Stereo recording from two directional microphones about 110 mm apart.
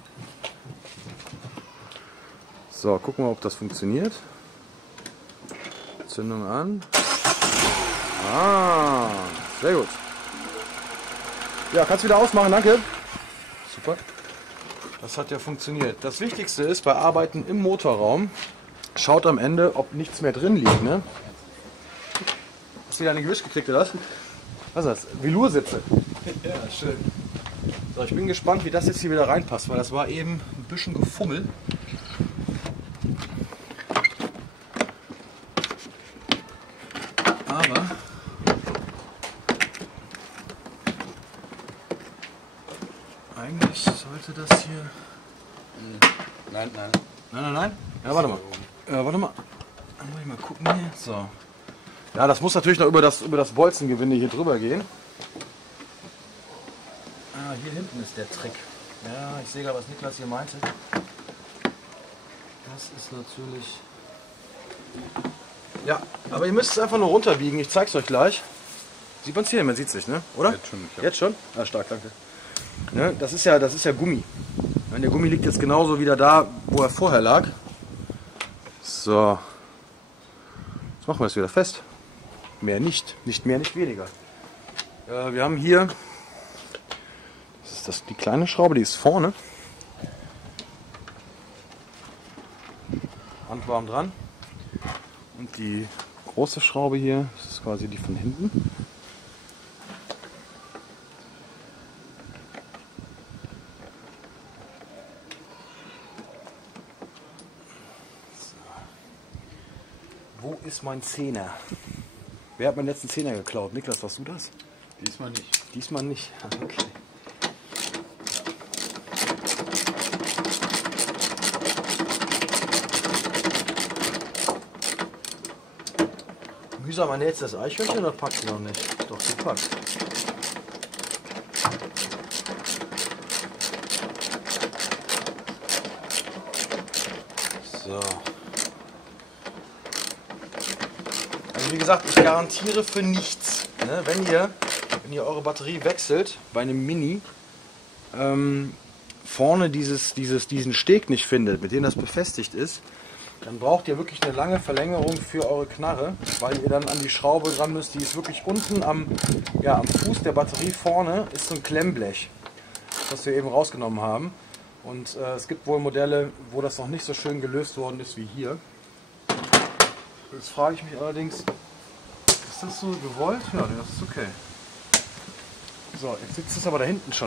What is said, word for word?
So, gucken wir, ob das funktioniert. Zündung an. Ah, sehr gut. Ja, kannst wieder ausmachen, danke. Super. Das hat ja funktioniert. Das Wichtigste ist bei Arbeiten im Motorraum, schaut am Ende, ob nichts mehr drin liegt. Ne? Hast du wieder eine Gewicht gekriegt, oder was? Was ist das? Veloursitze. Ja, schön. So, ich bin gespannt, wie das jetzt hier wieder reinpasst, weil das war eben ein bisschen Gefummel. Aber eigentlich sollte das hier... Nein, nein. Nein, nein, nein? Ja, warte mal. Ja, warte mal. Dann muss ich mal gucken hier. So. Ja, das muss natürlich noch über das, über das Bolzengewinde hier drüber gehen. Ah, hier hinten ist der Trick. Ja, ich sehe gerade, was Niklas hier meinte. Das ist natürlich... Ja, aber ihr müsst es einfach nur runterbiegen. Ich zeige es euch gleich. Sieht man es hier? Man sieht es nicht, ne? Oder? Jetzt schon. Jetzt schon? Ah, stark, danke. Ne? Das ist ja, das ist ja Gummi. Der Gummi liegt jetzt genauso wieder da, wo er vorher lag. So. Jetzt machen wir es wieder fest. Mehr nicht. Nicht mehr, nicht weniger. Äh, wir haben hier... Das ist das, die kleine Schraube, die ist vorne. Handwarm dran. Und die große Schraube hier, das ist quasi die von hinten. Wo ist mein Zehner? Wer hat meinen letzten Zehner geklaut? Niklas, warst du das? Diesmal nicht. Diesmal nicht? Okay. Mühsam an jetzt das Eichhörnchen oder packt sie noch nicht? Doch, sie packt. So. Also wie gesagt, ich garantiere für nichts. Ne? Wenn ihr, wenn ihr eure Batterie wechselt bei einem Mini, ähm, vorne dieses, dieses, diesen Steg nicht findet, mit dem das befestigt ist, dann braucht ihr wirklich eine lange Verlängerung für eure Knarre, weil ihr dann an die Schraube dran müsst. Die ist wirklich unten am, ja, am Fuß der Batterie vorne, ist so ein Klemmblech, das wir eben rausgenommen haben. Und äh, es gibt wohl Modelle, wo das noch nicht so schön gelöst worden ist wie hier. Jetzt frage ich mich allerdings, ist das so gewollt? Ja, das ist okay. So, jetzt sitzt es aber da hinten schon.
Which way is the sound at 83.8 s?
25° left (ahead or behind).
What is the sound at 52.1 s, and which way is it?
Speech, 25° right (ahead or behind).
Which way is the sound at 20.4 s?
40° left (ahead or behind).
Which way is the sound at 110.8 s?
15° left (ahead or behind).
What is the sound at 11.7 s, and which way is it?
Speech, 40° right (ahead or behind).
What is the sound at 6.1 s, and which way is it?
Vehicle, 30° right (ahead or behind).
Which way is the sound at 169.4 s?
20° left (ahead or behind).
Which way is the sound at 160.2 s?
25° left (ahead or behind).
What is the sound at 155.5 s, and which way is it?
Speech, 20° left (ahead or behind).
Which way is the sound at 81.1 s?
5° right (ahead or behind).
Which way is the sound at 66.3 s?
5° left (ahead or behind).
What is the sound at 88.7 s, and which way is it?
Speech, 35° left (ahead or behind).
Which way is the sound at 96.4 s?
15° left (ahead or behind).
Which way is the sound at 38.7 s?
25° right (ahead or behind).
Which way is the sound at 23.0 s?
30° left (ahead or behind).